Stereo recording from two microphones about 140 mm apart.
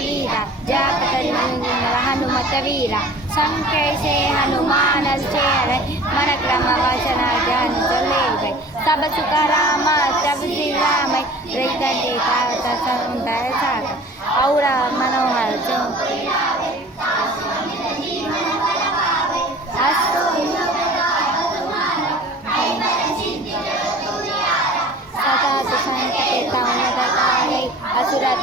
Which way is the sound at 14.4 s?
20° left (ahead or behind).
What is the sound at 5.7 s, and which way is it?
Speech, 20° left (ahead or behind).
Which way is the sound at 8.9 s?
25° left (ahead or behind).